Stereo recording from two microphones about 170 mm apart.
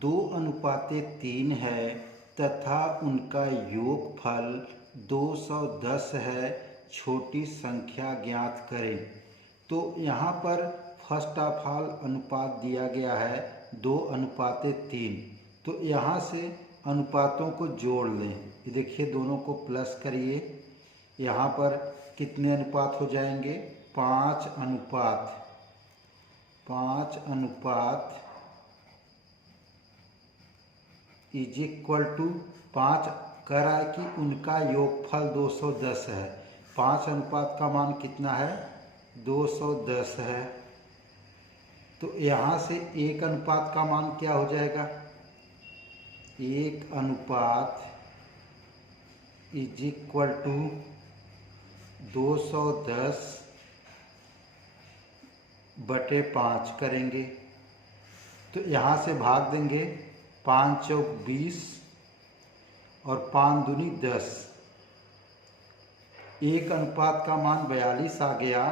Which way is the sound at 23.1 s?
35° right (ahead or behind).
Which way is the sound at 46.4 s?
30° right (ahead or behind).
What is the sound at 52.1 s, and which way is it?
A man's voice, 30° right (ahead or behind).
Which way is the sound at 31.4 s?
30° right (ahead or behind).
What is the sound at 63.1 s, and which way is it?
A man's voice, 30° right (ahead or behind).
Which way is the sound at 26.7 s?
35° right (ahead or behind).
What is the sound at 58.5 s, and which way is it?
A man's voice, 30° right (ahead or behind).